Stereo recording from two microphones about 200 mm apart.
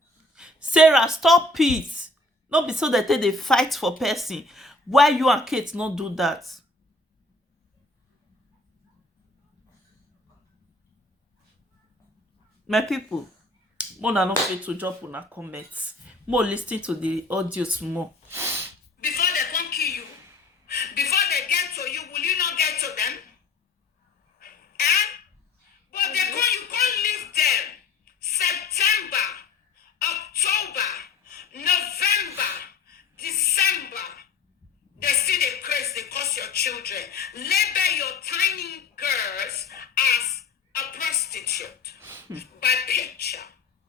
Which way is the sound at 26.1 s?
50° left (ahead or behind).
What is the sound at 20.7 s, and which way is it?
Chuckle, 50° left (ahead or behind).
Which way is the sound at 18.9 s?
45° left (ahead or behind).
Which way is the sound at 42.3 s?
50° left (ahead or behind).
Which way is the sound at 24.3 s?
45° left (ahead or behind).